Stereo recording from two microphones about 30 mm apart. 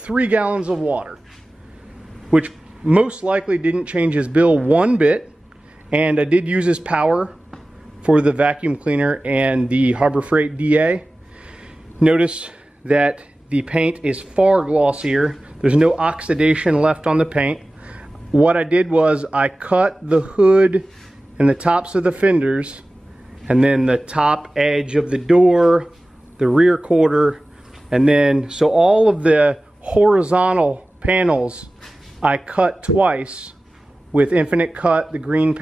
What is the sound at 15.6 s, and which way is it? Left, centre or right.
Speech, right.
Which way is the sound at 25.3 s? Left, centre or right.
Right.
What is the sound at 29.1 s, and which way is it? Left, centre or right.
Speech, right.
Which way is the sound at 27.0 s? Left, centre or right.
Right.